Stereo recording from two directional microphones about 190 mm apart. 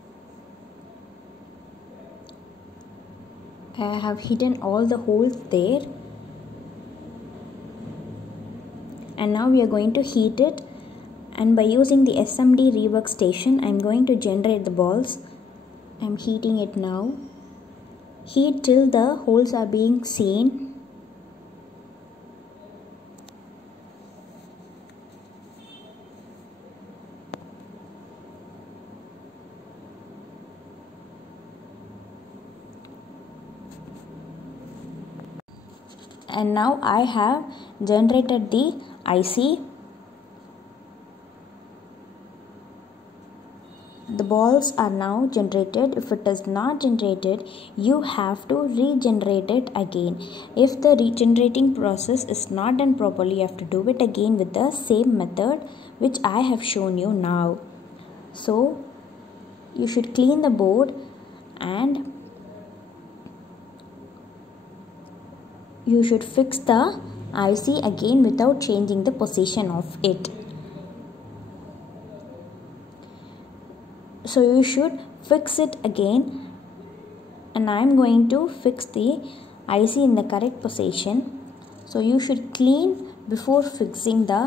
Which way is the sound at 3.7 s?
25° left (ahead or behind).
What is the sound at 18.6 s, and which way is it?
A woman's voice, 25° left (ahead or behind).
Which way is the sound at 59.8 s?
20° left (ahead or behind).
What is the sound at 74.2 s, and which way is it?
A woman's voice, 25° left (ahead or behind).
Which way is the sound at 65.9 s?
25° left (ahead or behind).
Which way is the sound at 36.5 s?
25° left (ahead or behind).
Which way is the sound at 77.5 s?
25° left (ahead or behind).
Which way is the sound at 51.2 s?
35° left (ahead or behind).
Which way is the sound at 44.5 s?
25° left (ahead or behind).